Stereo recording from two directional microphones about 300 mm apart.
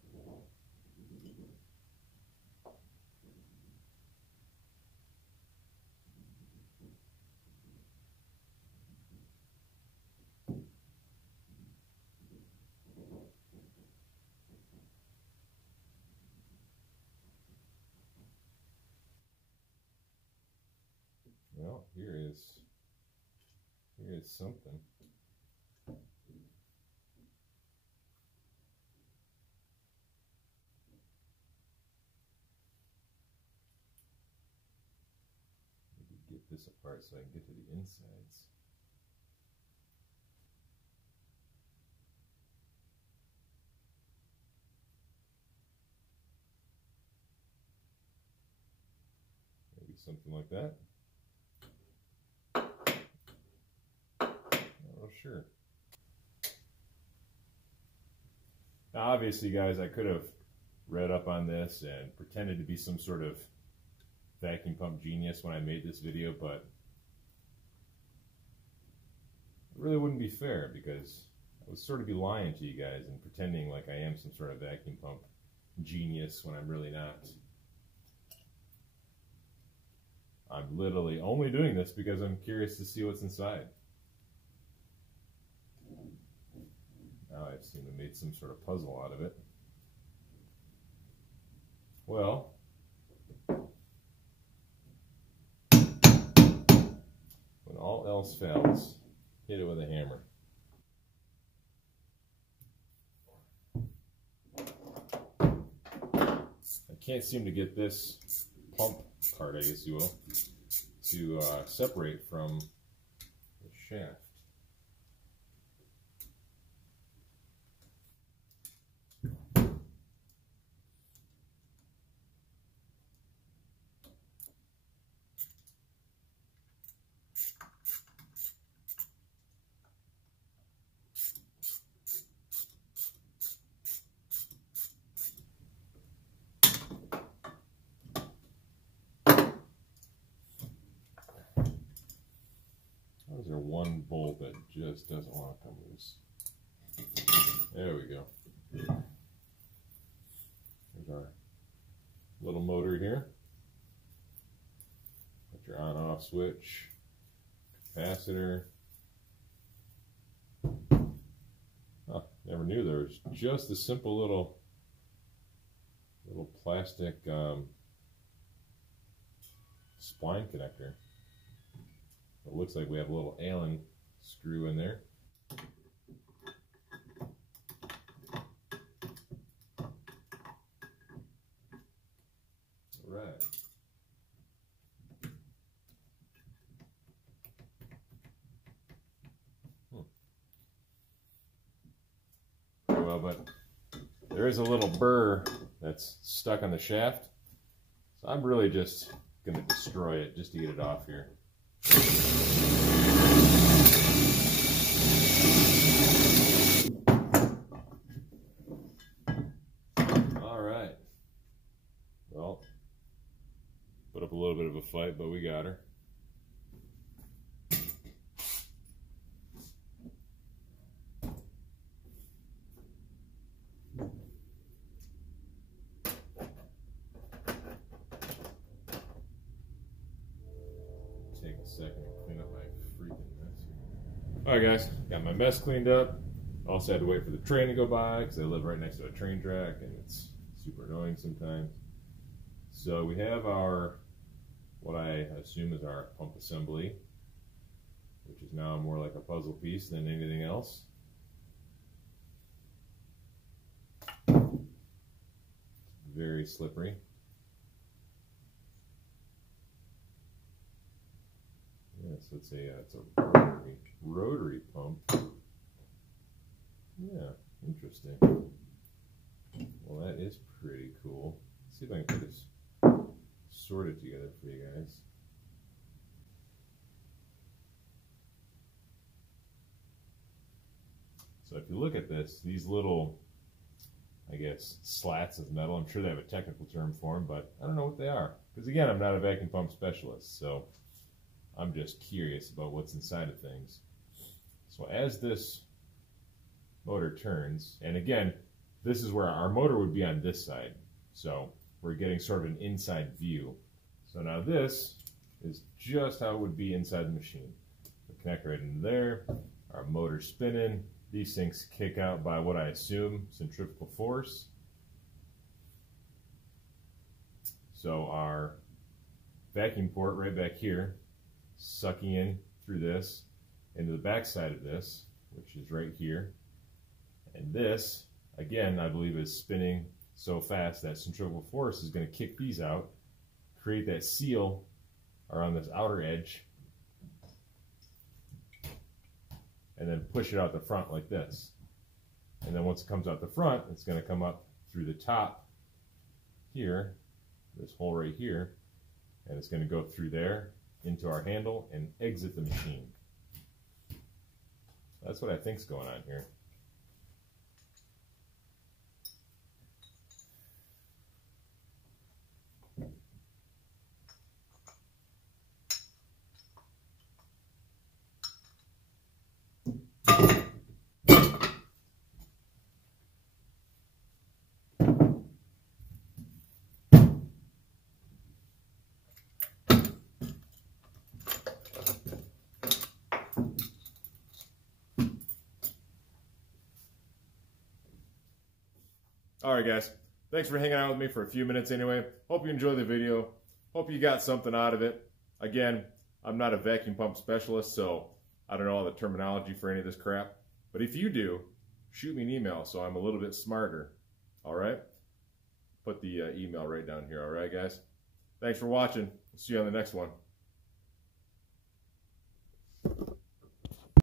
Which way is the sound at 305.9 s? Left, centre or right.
Centre.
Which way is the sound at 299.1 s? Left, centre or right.
Centre.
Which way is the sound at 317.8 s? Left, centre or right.
Centre.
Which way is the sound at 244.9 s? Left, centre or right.
Centre.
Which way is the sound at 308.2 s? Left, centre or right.
Centre.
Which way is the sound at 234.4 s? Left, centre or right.
Left.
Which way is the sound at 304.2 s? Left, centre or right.
Centre.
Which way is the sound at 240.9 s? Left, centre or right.
Centre.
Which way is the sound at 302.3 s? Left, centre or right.
Centre.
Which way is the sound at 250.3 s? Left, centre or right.
Centre.